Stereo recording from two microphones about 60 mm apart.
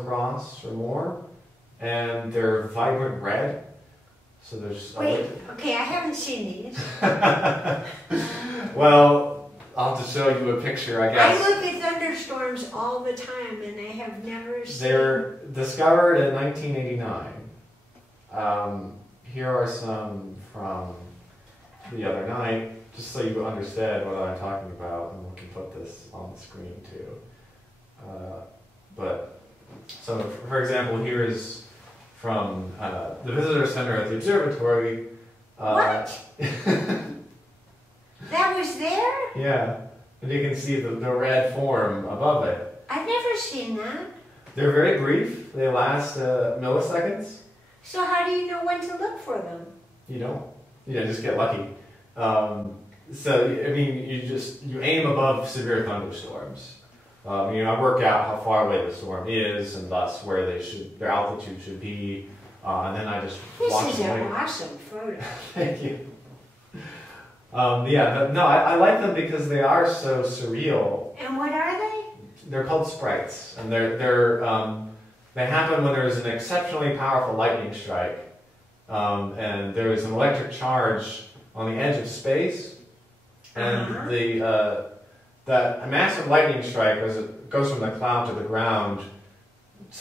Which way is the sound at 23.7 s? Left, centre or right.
Centre.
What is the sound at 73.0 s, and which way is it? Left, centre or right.
Speech, centre.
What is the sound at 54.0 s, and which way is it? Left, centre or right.
A man's voice, centre.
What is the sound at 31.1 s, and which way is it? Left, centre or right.
Speech, centre.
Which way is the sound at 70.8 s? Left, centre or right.
Centre.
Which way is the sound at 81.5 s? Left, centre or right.
Centre.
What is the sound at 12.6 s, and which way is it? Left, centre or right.
Speech, centre.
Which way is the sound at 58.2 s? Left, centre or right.
Centre.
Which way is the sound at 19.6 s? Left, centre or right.
Centre.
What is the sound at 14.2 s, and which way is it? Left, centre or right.
Speech, centre.